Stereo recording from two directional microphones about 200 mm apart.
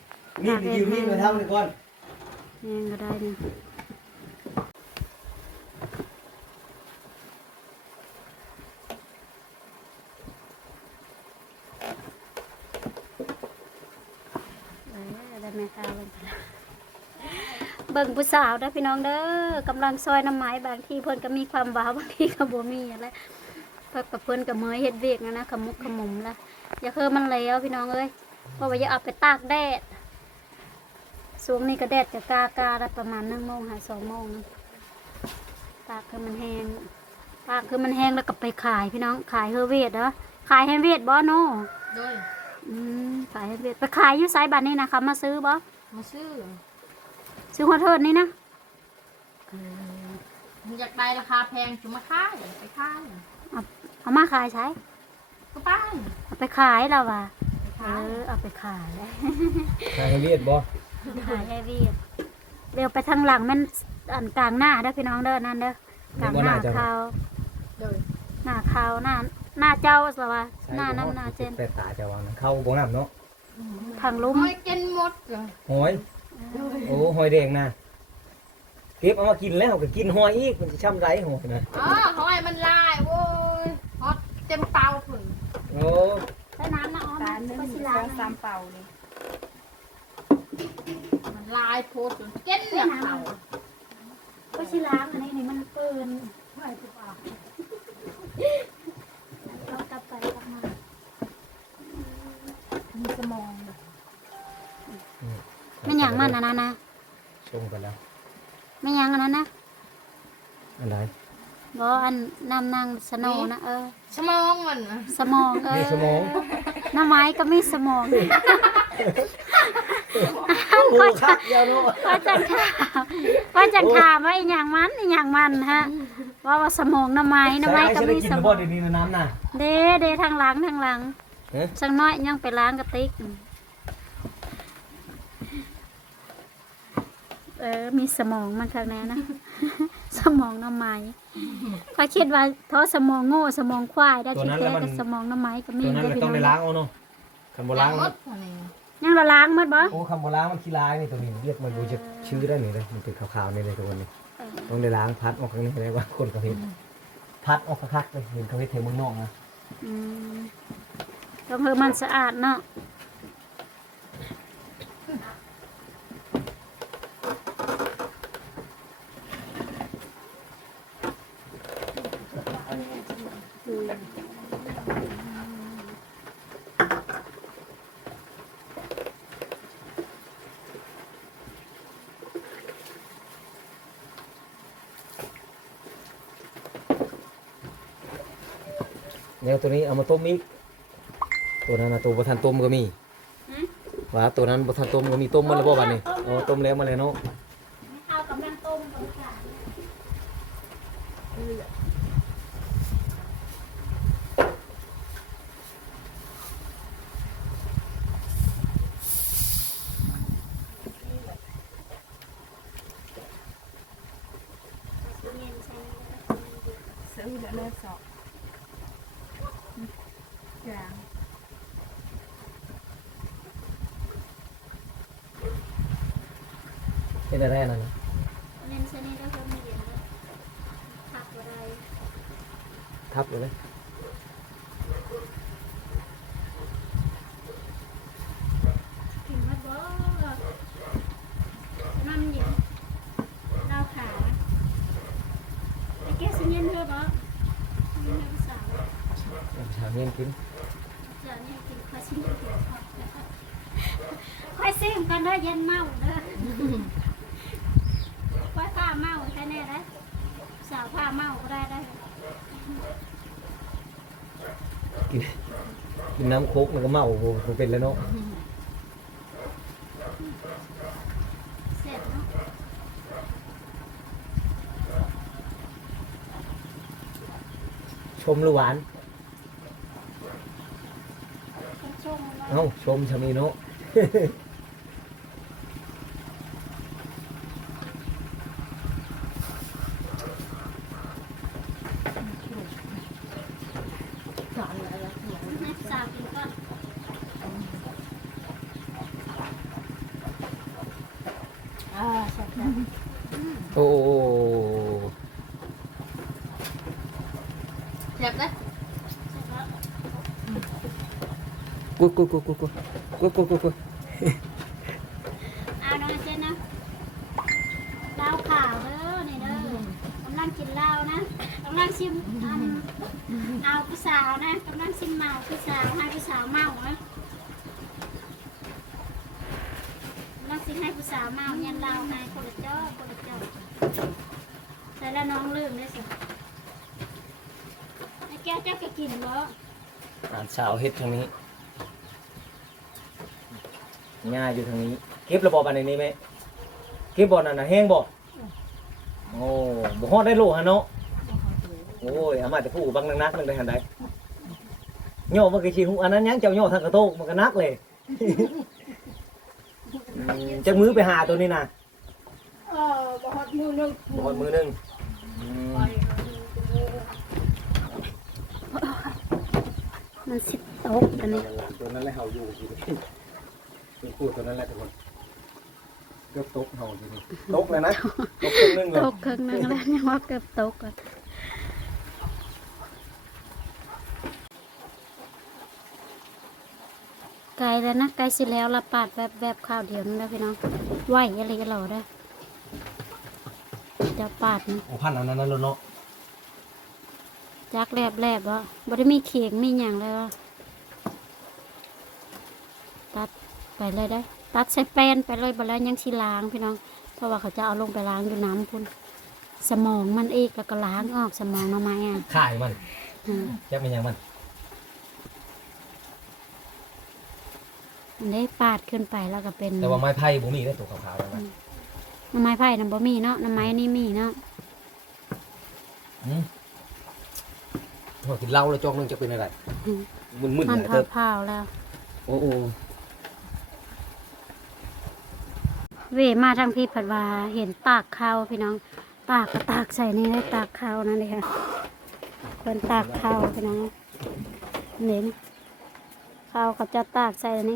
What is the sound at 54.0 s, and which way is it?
Speech, 10° right (ahead or behind).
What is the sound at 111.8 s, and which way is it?
A woman's voice, 20° right (ahead or behind).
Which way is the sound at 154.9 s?
50° right (ahead or behind).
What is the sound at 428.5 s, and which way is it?
Speech, 25° right (ahead or behind).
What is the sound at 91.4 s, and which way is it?
A child's voice, 20° right (ahead or behind).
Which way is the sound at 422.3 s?
30° right (ahead or behind).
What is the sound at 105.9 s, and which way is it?
Speech, 15° right (ahead or behind).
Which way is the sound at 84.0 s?
15° right (ahead or behind).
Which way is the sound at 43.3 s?
5° right (ahead or behind).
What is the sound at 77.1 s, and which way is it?
Speech, 50° right (ahead or behind).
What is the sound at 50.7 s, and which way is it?
Speech, 20° right (ahead or behind).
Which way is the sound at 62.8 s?
10° right (ahead or behind).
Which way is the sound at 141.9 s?
20° right (ahead or behind).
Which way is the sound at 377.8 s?
5° left (ahead or behind).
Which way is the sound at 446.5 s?
15° right (ahead or behind).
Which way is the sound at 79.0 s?
50° right (ahead or behind).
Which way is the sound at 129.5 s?
10° right (ahead or behind).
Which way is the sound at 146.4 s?
45° right (ahead or behind).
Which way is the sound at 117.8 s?
10° right (ahead or behind).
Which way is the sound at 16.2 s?
10° right (ahead or behind).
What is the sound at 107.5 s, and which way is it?
Speech, 40° right (ahead or behind).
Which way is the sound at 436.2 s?
5° right (ahead or behind).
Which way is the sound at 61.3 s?
5° right (ahead or behind).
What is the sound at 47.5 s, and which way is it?
Speech, 10° right (ahead or behind).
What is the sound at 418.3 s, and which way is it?
Speech, 30° right (ahead or behind).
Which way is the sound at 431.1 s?
20° right (ahead or behind).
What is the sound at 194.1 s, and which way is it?
Speech, 60° right (ahead or behind).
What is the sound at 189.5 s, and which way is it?
Speech, 45° right (ahead or behind).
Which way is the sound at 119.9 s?
10° right (ahead or behind).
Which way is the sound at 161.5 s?
10° right (ahead or behind).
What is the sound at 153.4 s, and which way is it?
Speech, 55° right (ahead or behind).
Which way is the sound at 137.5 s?
10° right (ahead or behind).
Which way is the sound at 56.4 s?
10° right (ahead or behind).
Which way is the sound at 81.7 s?
15° right (ahead or behind).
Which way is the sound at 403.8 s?
25° right (ahead or behind).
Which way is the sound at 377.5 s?
15° right (ahead or behind).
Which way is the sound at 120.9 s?
Centre (ahead or behind).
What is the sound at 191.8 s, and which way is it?
Speech, 50° right (ahead or behind).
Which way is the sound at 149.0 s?
10° right (ahead or behind).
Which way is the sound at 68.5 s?
10° right (ahead or behind).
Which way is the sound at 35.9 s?
5° right (ahead or behind).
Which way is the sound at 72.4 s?
50° right (ahead or behind).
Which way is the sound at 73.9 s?
10° right (ahead or behind).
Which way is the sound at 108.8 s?
15° right (ahead or behind).